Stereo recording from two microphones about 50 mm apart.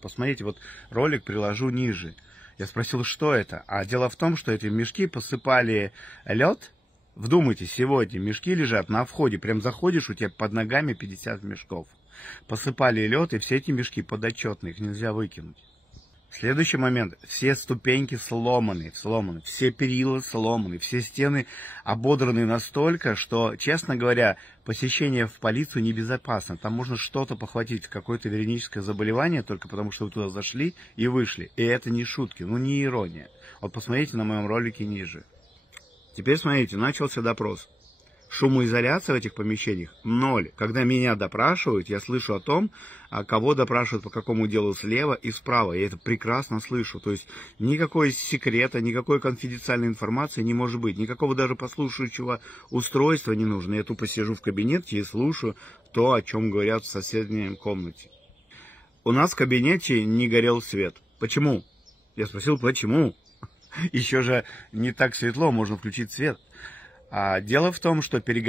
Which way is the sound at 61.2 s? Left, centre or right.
Left.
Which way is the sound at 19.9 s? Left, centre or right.
Left.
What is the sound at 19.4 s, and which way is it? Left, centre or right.
Speech, left.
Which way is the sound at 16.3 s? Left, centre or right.
Left.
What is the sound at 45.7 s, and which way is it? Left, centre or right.
Speech, left.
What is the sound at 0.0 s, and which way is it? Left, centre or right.
Speech, left.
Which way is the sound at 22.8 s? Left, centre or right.
Left.